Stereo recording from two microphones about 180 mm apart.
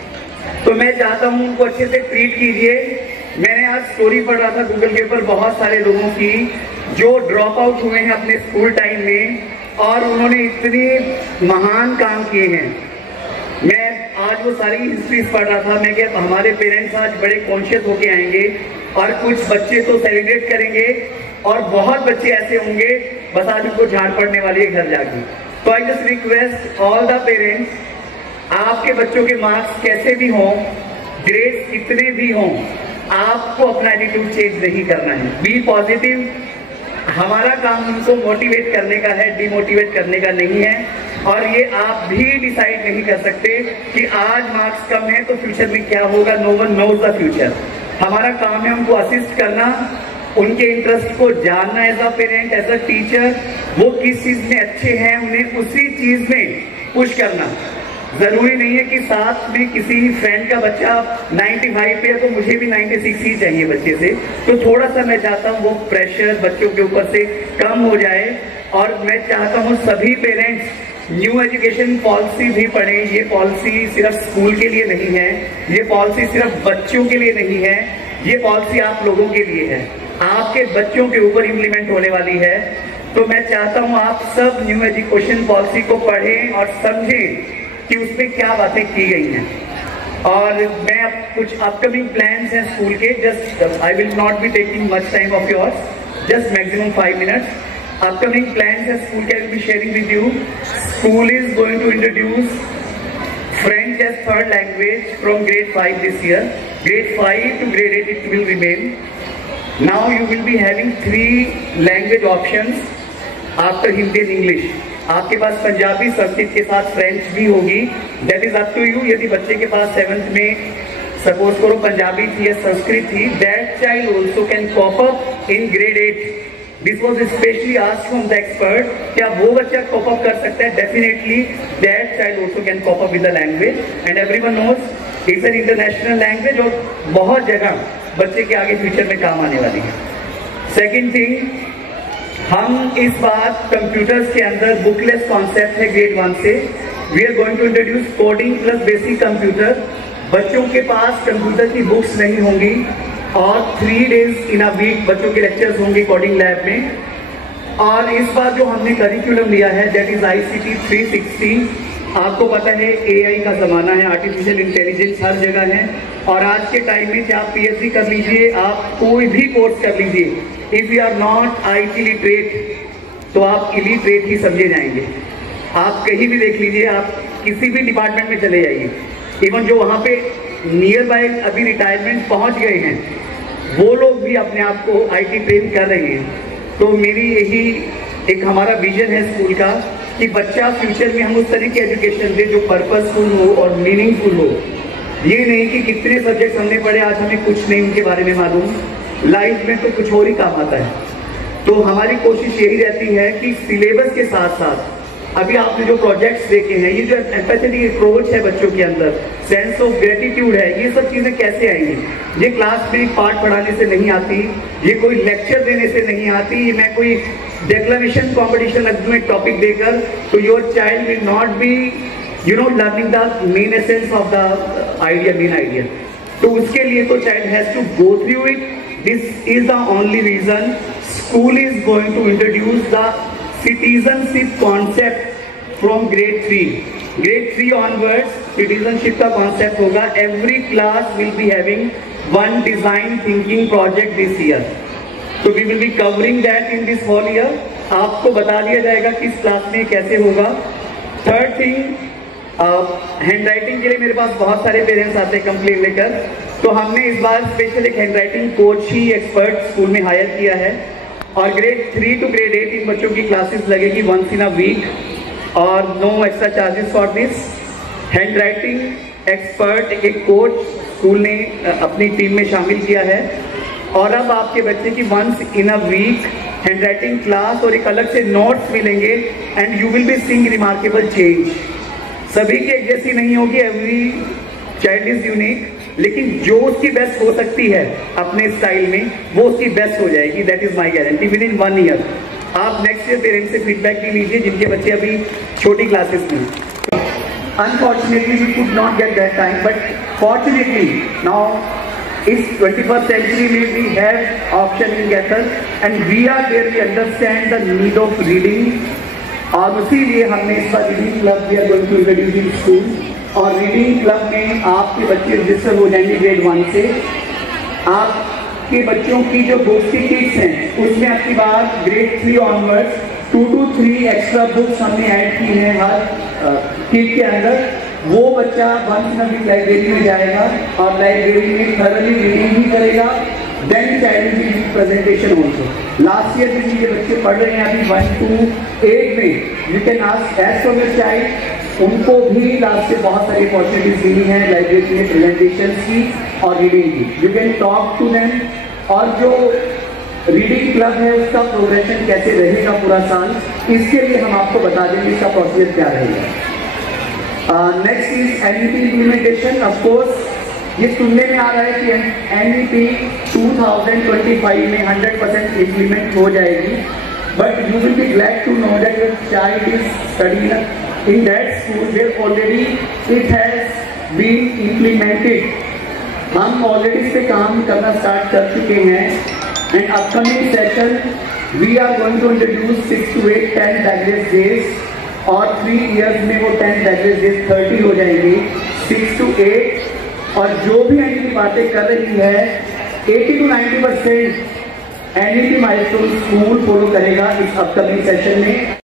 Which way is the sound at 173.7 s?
50° left (ahead or behind).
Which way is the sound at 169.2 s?
45° left (ahead or behind).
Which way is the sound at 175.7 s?
50° left (ahead or behind).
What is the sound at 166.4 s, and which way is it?
A man's voice, 35° left (ahead or behind).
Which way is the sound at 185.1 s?
50° left (ahead or behind).